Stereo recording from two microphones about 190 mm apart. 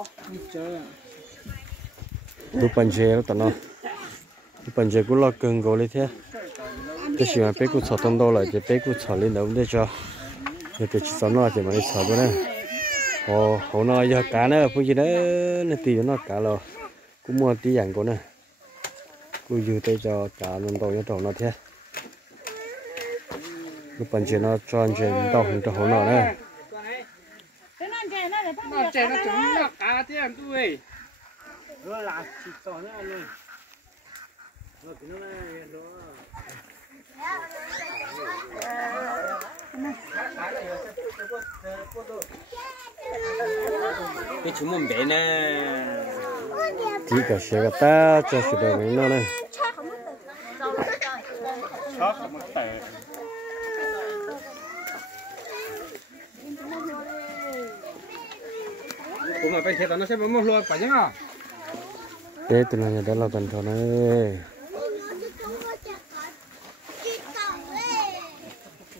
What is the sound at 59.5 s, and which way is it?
Speech, 55° left (ahead or behind).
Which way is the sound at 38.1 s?
15° right (ahead or behind).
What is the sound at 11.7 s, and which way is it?
Baby cry, 45° right (ahead or behind).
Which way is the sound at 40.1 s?
5° right (ahead or behind).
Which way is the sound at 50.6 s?
5° right (ahead or behind).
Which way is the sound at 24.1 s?
15° right (ahead or behind).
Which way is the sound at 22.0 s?
50° left (ahead or behind).